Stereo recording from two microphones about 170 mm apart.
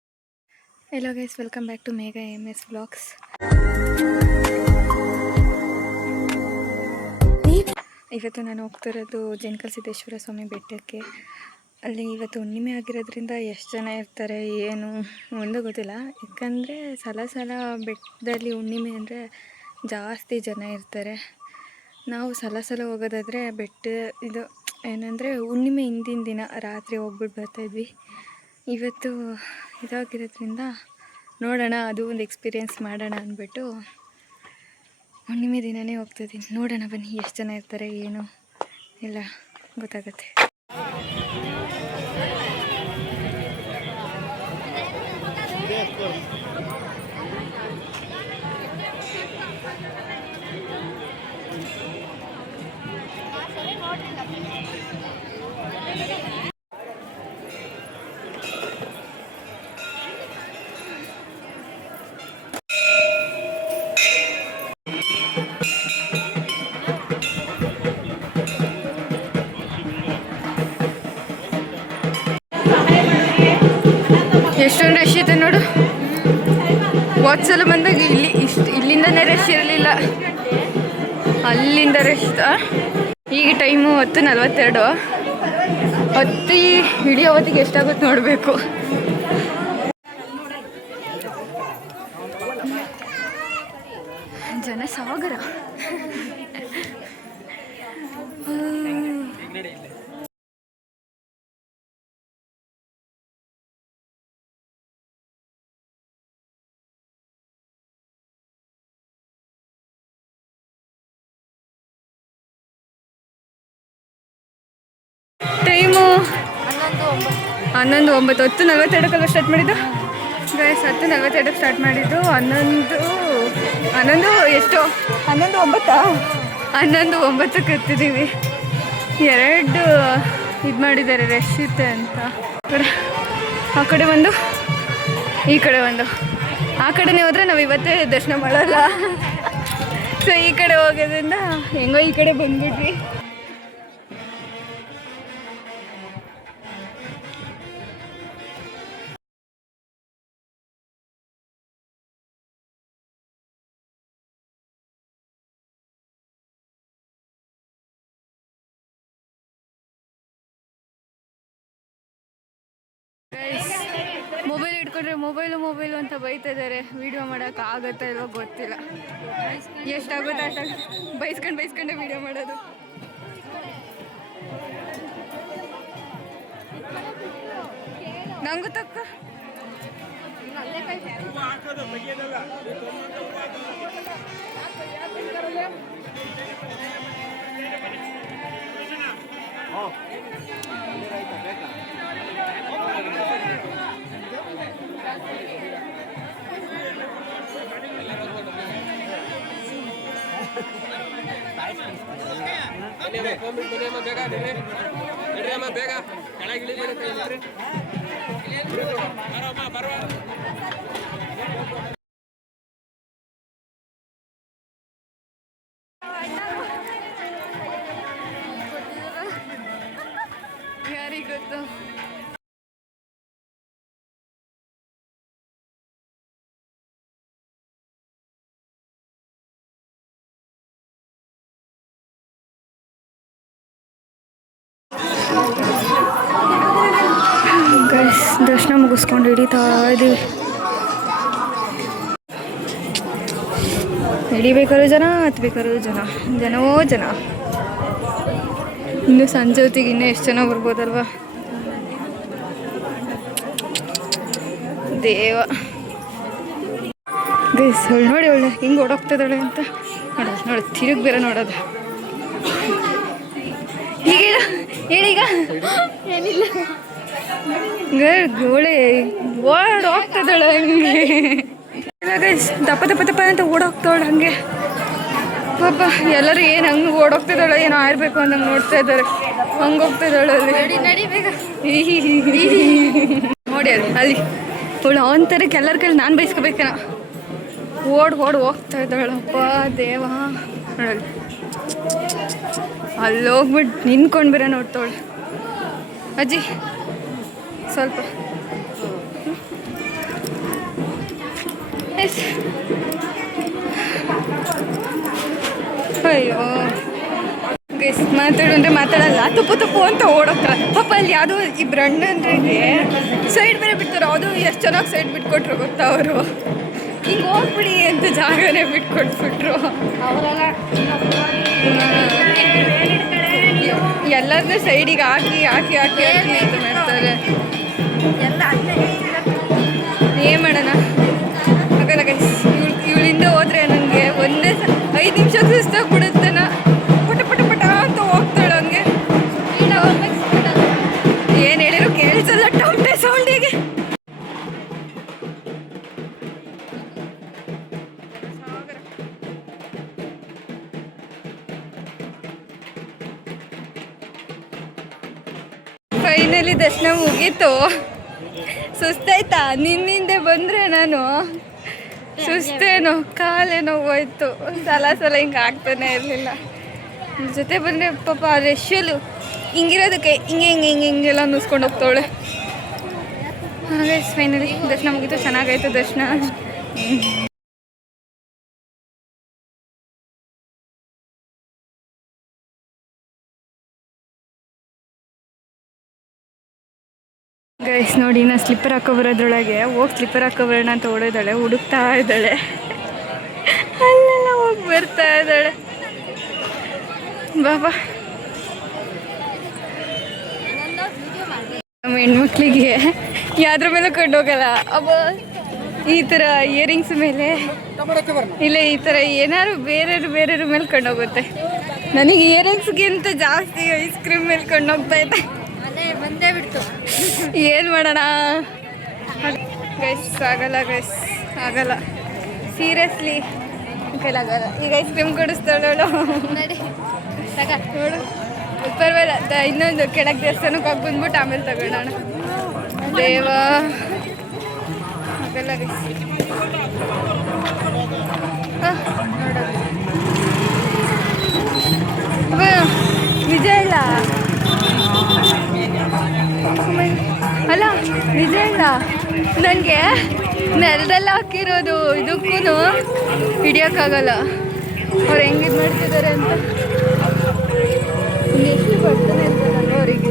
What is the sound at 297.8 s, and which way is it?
A woman's voice, 5° right (ahead or behind).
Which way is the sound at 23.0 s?
Centre (ahead or behind).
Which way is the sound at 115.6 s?
Centre (ahead or behind).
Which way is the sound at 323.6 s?
Centre (ahead or behind).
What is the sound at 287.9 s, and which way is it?
A woman's voice, centre (ahead or behind).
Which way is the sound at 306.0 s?
10° left (ahead or behind).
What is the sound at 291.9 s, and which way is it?
A woman's voice, 10° right (ahead or behind).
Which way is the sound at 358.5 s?
5° right (ahead or behind).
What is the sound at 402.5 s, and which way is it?
Speech, 25° right (ahead or behind).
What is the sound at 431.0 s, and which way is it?
A woman's voice, centre (ahead or behind).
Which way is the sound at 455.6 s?
25° left (ahead or behind).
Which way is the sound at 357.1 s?
Centre (ahead or behind).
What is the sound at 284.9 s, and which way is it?
A woman's voice, 25° right (ahead or behind).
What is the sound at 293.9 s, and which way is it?
A woman's voice, 30° right (ahead or behind).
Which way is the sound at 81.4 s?
Centre (ahead or behind).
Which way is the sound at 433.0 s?
5° right (ahead or behind).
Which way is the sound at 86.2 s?
20° left (ahead or behind).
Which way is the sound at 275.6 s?
Centre (ahead or behind).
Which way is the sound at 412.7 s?
5° left (ahead or behind).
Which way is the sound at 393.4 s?
10° right (ahead or behind).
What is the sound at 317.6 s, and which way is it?
A woman's voice, 10° right (ahead or behind).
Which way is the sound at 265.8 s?
30° left (ahead or behind).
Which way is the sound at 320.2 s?
35° left (ahead or behind).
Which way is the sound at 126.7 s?
Centre (ahead or behind).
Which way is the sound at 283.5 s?
5° right (ahead or behind).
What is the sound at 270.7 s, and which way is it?
Speech, 10° left (ahead or behind).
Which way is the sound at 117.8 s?
5° left (ahead or behind).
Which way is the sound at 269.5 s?
5° left (ahead or behind).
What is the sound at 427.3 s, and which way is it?
Speech, 30° left (ahead or behind).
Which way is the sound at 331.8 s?
5° right (ahead or behind).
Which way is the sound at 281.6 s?
10° right (ahead or behind).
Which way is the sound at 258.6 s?
5° right (ahead or behind).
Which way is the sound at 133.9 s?
15° right (ahead or behind).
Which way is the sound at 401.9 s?
20° right (ahead or behind).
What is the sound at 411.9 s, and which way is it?
Speech, 20° left (ahead or behind).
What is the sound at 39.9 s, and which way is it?
Speech, 5° left (ahead or behind).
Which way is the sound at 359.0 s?
Centre (ahead or behind).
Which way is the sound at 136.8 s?
20° right (ahead or behind).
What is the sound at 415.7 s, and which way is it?
Speech, 90° left.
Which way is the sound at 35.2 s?
Centre (ahead or behind).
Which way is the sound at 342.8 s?
40° right (ahead or behind).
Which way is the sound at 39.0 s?
5° left (ahead or behind).